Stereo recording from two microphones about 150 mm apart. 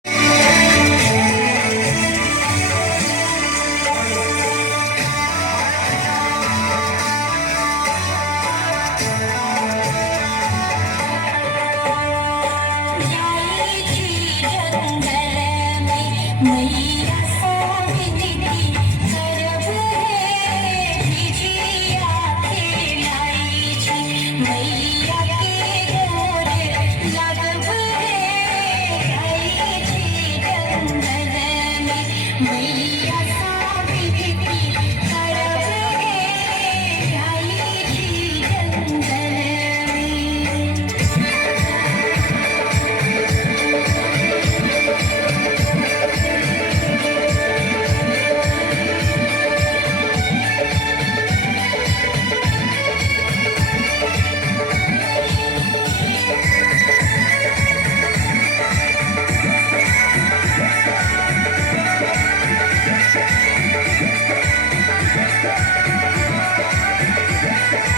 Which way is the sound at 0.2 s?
55° left (ahead or behind).